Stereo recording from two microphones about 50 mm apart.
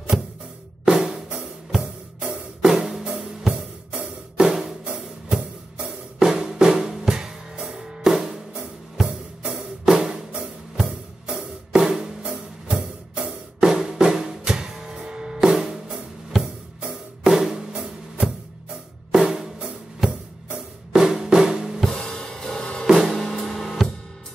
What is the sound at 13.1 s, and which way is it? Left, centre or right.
Music, centre.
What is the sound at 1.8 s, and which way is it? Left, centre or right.
Music, right.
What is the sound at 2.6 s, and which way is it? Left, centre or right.
Music, centre.